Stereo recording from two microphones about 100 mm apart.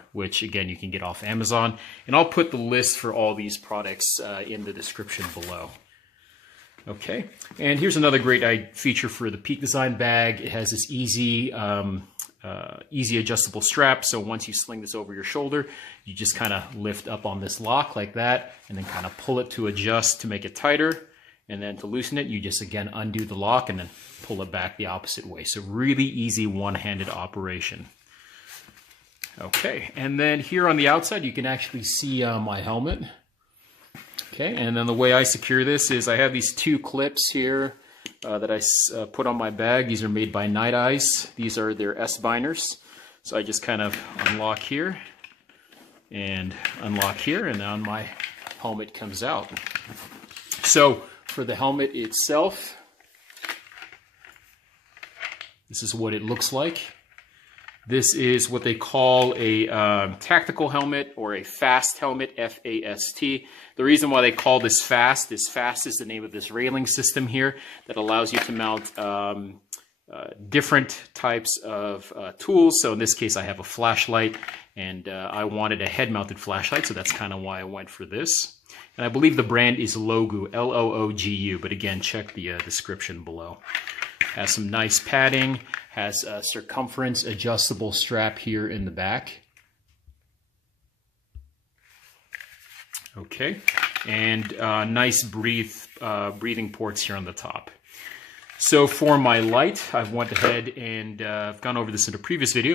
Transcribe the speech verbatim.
which again, you can get off Amazon. And I'll put the list for all these products uh, in the description below. Okay, and here's another great feature for the Peak Design bag. It has this easy, um, uh, easy adjustable strap. So once you sling this over your shoulder, you just kind of lift up on this lock like that, and then kind of pull it to adjust to make it tighter. And then to loosen it, you just again undo the lock and then pull it back the opposite way. So really easy one-handed operation. Okay, and then here on the outside, you can actually see uh, my helmet. Okay, and then the way I secure this is I have these two clips here uh, that I uh, put on my bag. These are made by Night Eyes. These are their S-binders. So I just kind of unlock here and unlock here, and then my helmet comes out. So for the helmet itself, this is what it looks like. This is what they call a um, tactical helmet or a fast helmet, F A S T. The reason why they call this fast is fast is the name of this railing system here that allows you to mount um, uh, different types of uh, tools. So in this case, I have a flashlight, and uh, I wanted a head-mounted flashlight, so that's kind of why I went for this. And I believe the brand is Logu, L O O G U, but again, check the uh, description below. Has some nice padding, has a circumference adjustable strap here in the back. Okay, and uh, nice breathe, uh, breathing ports here on the top. So for my light, I've went ahead and uh, I've gone over this in a previous video.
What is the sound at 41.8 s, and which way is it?
Speech, 25° right (ahead or behind).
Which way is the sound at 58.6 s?
45° right (ahead or behind).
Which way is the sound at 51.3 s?
45° right (ahead or behind).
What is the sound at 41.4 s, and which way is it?
Speech, 40° right (ahead or behind).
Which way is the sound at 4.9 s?
25° right (ahead or behind).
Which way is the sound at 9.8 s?
30° right (ahead or behind).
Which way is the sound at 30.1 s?
20° left (ahead or behind).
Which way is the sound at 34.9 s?
35° right (ahead or behind).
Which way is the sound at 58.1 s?
30° right (ahead or behind).